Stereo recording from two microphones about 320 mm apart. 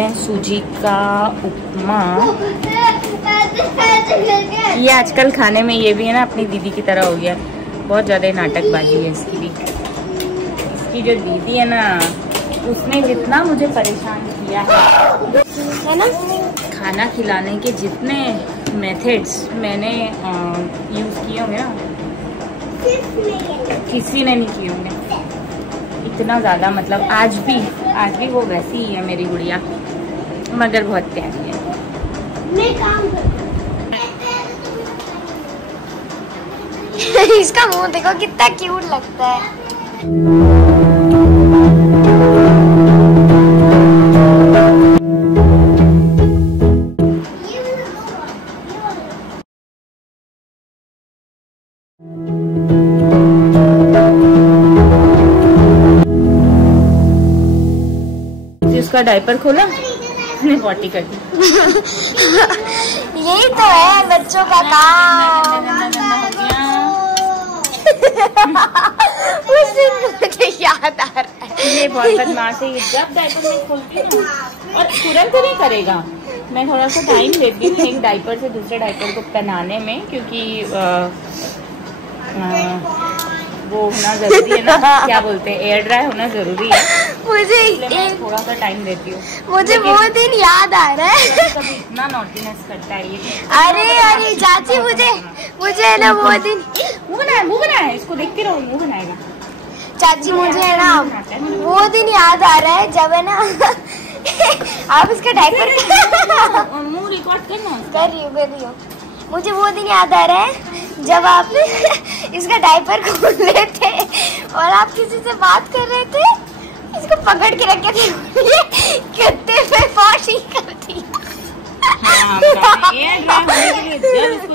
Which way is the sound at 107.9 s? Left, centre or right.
Centre.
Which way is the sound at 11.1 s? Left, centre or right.
Centre.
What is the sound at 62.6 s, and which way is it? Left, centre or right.
A child's voice, centre.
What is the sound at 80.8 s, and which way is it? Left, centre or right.
Speech, centre.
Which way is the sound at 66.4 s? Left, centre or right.
Centre.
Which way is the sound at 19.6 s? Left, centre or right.
Centre.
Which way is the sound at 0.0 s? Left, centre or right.
Centre.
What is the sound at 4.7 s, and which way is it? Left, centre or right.
A woman's voice, centre.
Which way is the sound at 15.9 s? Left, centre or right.
Centre.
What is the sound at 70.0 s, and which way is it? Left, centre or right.
Speech, centre.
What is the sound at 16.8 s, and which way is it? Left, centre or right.
Speech, centre.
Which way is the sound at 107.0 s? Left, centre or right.
Centre.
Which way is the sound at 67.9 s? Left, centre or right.
Centre.